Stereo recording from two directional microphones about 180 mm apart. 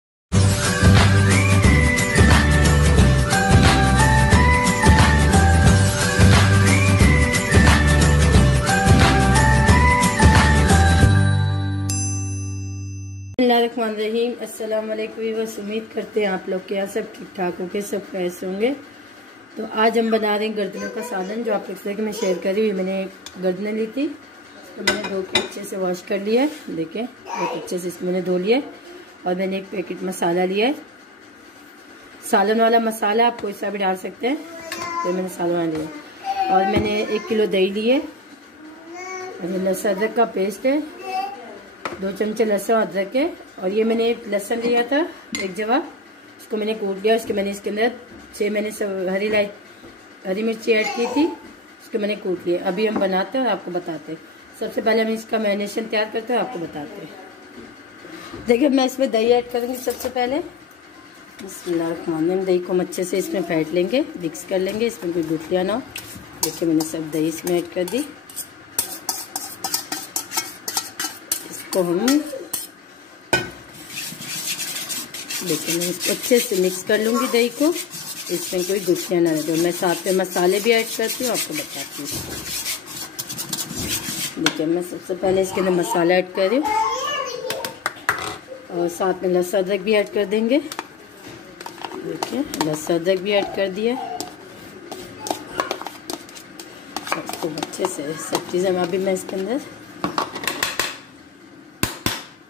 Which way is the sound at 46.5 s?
55° right (ahead or behind).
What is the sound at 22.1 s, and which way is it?
A woman's voice, 65° right (ahead or behind).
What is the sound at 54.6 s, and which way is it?
A woman's voice, 65° right (ahead or behind).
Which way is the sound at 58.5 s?
55° left (ahead or behind).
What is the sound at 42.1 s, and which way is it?
A woman's voice, 65° right (ahead or behind).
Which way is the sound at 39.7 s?
65° right (ahead or behind).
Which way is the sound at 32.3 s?
60° right (ahead or behind).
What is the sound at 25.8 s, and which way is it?
A woman's voice, 65° right (ahead or behind).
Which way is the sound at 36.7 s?
60° right (ahead or behind).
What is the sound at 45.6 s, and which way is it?
Cutlery, 65° right (ahead or behind).